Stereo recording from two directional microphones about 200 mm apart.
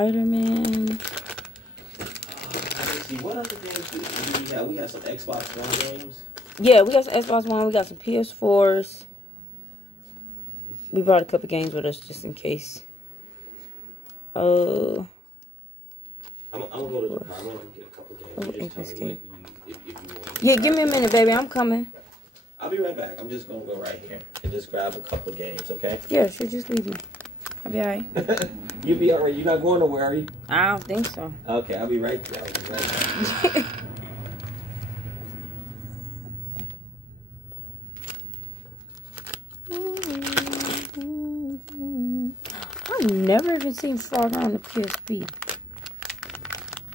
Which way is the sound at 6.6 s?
30° left (ahead or behind).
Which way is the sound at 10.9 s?
35° left (ahead or behind).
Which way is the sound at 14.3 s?
30° left (ahead or behind).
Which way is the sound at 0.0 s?
30° left (ahead or behind).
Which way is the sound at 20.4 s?
15° left (ahead or behind).